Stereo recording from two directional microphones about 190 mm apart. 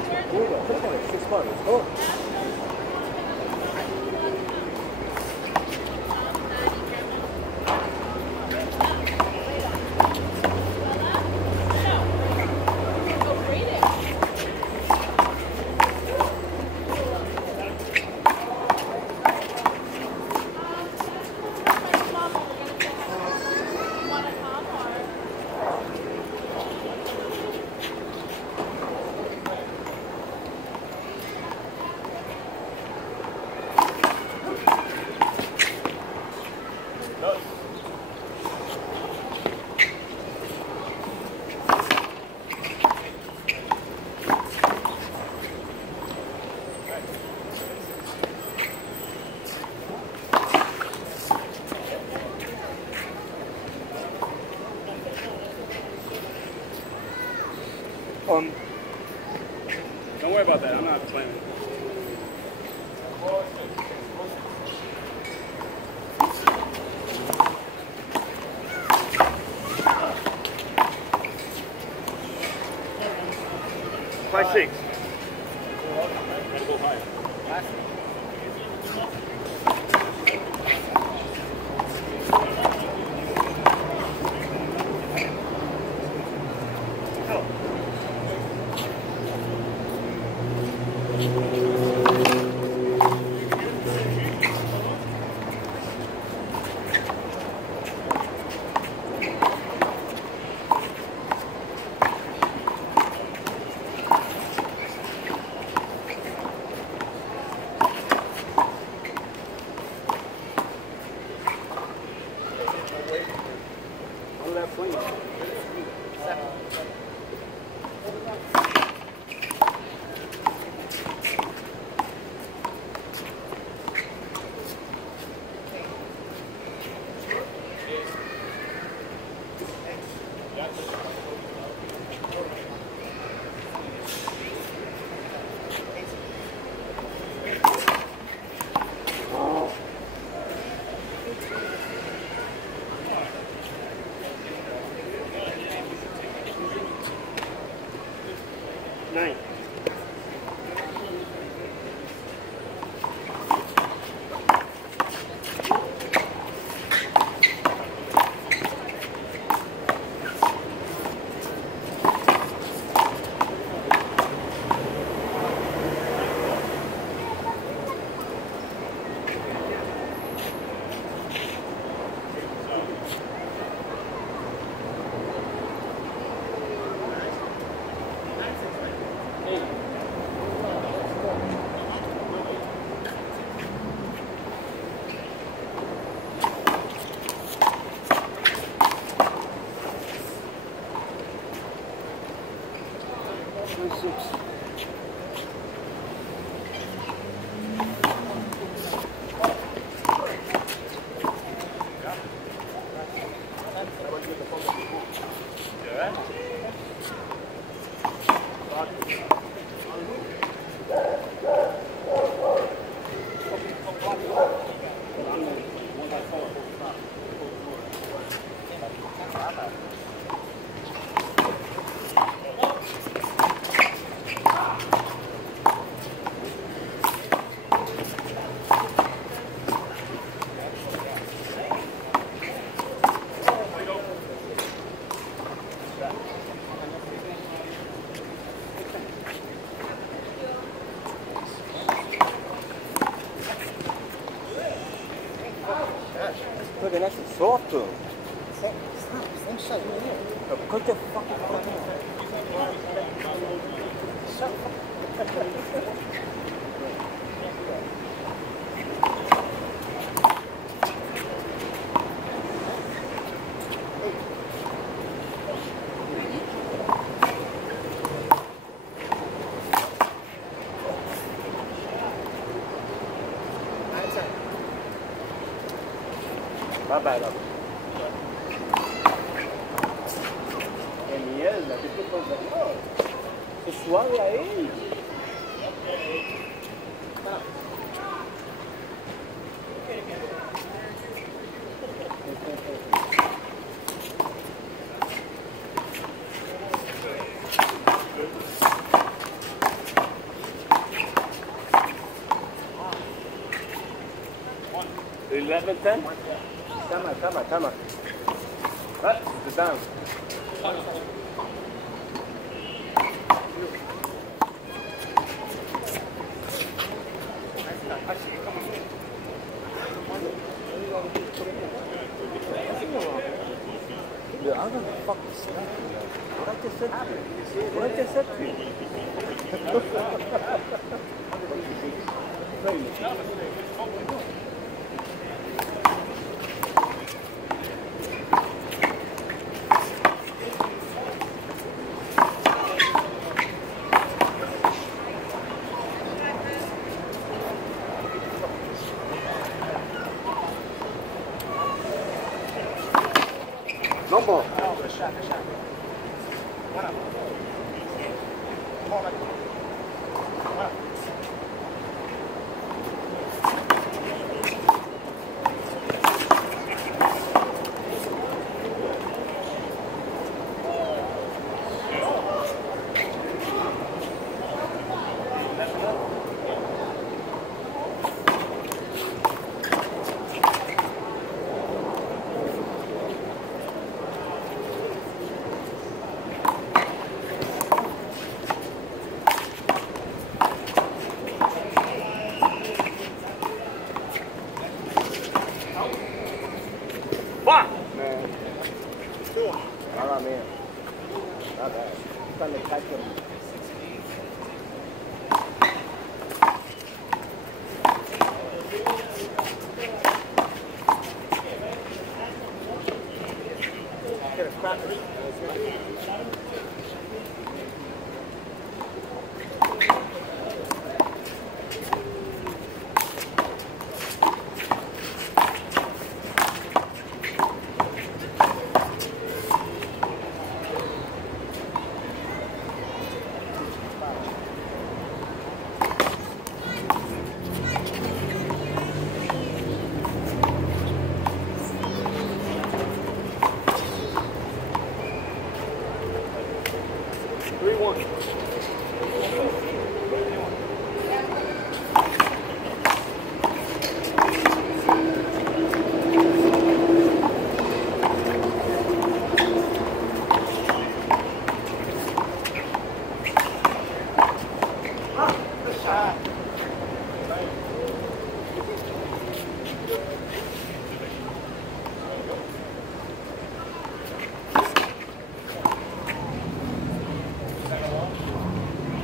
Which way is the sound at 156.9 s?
25° right (ahead or behind).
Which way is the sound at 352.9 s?
5° left (ahead or behind).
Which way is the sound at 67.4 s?
30° right (ahead or behind).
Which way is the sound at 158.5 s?
15° right (ahead or behind).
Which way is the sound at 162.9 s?
20° left (ahead or behind).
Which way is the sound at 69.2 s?
10° left (ahead or behind).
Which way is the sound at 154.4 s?
Centre (ahead or behind).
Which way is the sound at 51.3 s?
30° left (ahead or behind).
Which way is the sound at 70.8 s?
Centre (ahead or behind).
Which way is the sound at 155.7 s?
10° right (ahead or behind).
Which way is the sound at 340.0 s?
5° right (ahead or behind).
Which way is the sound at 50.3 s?
Centre (ahead or behind).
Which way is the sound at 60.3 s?
50° left (ahead or behind).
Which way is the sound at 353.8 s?
25° right (ahead or behind).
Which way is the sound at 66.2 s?
Centre (ahead or behind).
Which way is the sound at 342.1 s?
Centre (ahead or behind).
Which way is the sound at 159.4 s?
Centre (ahead or behind).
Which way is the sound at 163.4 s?
5° left (ahead or behind).